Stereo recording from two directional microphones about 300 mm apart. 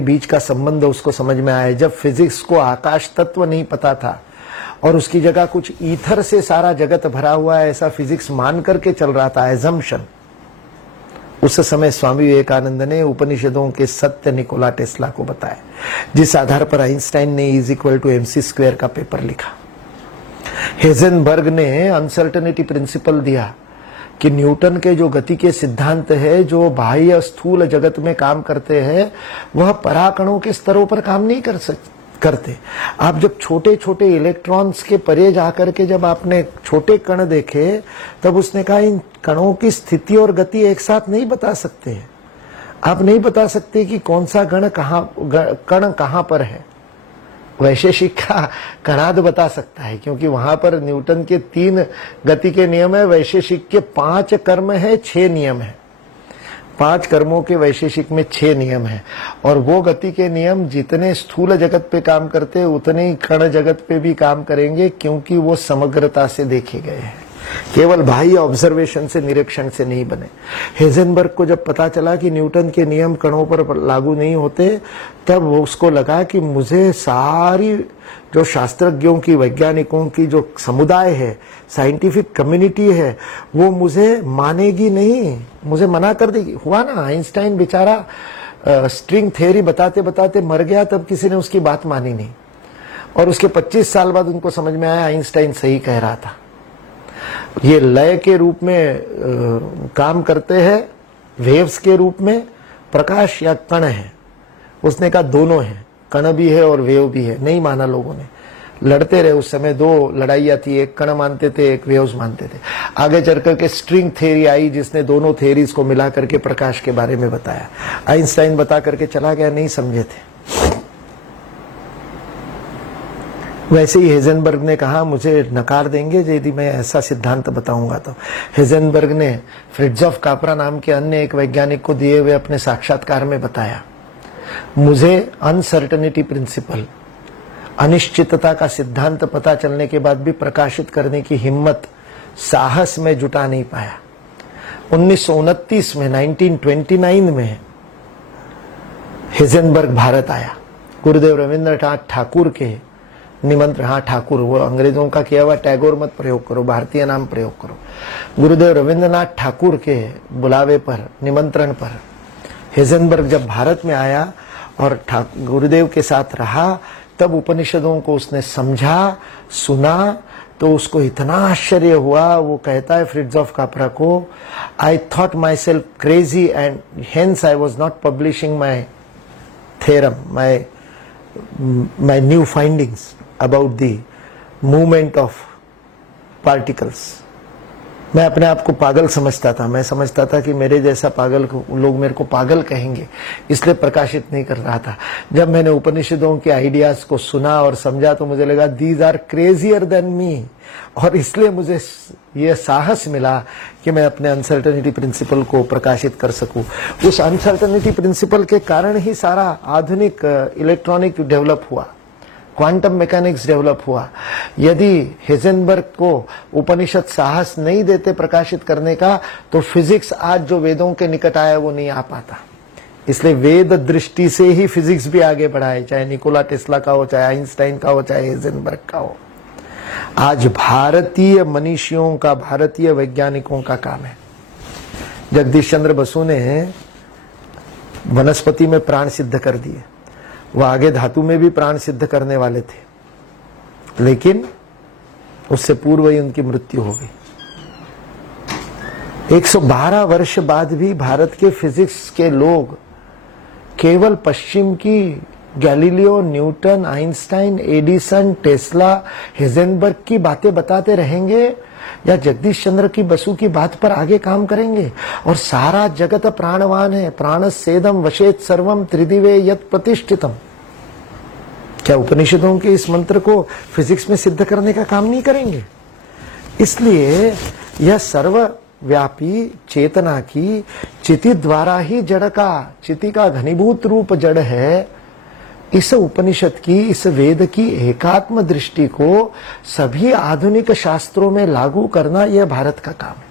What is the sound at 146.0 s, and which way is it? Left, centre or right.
A man's voice, centre.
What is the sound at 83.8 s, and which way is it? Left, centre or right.
A man's voice, centre.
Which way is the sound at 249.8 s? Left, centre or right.
Centre.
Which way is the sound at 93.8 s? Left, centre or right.
Centre.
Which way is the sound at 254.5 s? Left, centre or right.
Centre.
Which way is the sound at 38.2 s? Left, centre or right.
Left.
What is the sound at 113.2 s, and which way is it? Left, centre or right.
Speech, centre.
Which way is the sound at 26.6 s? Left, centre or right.
Left.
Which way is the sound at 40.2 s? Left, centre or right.
Centre.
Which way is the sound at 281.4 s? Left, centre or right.
Centre.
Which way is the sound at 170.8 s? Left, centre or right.
Centre.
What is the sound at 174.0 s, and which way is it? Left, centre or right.
Speech, left.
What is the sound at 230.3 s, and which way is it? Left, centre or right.
Speech, centre.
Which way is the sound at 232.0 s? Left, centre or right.
Centre.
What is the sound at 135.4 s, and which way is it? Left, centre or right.
A man's voice, centre.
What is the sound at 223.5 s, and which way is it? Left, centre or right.
Speech, centre.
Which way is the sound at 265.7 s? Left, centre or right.
Centre.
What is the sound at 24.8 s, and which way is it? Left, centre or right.
A man's voice, centre.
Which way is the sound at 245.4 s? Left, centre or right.
Left.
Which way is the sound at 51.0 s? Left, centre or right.
Centre.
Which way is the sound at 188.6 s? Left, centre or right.
Centre.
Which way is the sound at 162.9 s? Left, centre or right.
Centre.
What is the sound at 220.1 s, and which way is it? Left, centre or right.
Speech, centre.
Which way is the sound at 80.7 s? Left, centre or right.
Centre.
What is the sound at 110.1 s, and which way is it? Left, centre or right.
Speech, centre.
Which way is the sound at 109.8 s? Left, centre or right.
Left.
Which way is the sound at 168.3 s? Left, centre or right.
Centre.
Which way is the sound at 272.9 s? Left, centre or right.
Centre.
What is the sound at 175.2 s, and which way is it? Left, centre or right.
Speech, centre.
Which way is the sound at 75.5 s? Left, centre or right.
Left.